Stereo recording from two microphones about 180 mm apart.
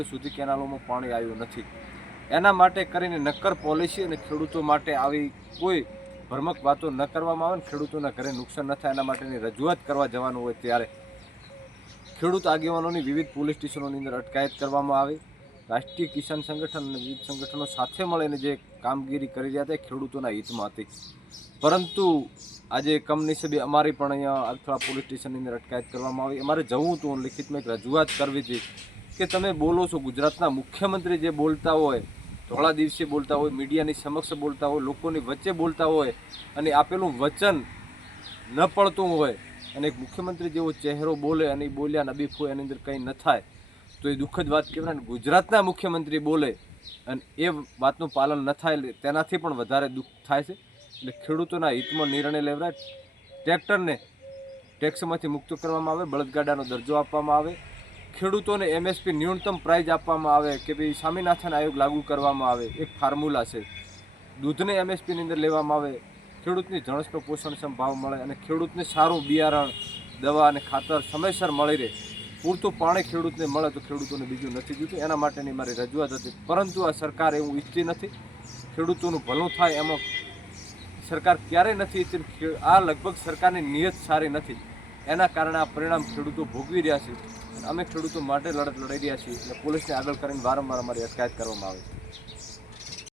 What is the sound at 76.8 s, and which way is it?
Speech, 30° right (ahead or behind).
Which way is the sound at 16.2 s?
10° right (ahead or behind).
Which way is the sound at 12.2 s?
Centre (ahead or behind).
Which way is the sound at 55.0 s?
5° right (ahead or behind).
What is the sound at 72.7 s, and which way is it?
Speech, 15° right (ahead or behind).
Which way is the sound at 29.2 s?
5° right (ahead or behind).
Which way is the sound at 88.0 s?
20° right (ahead or behind).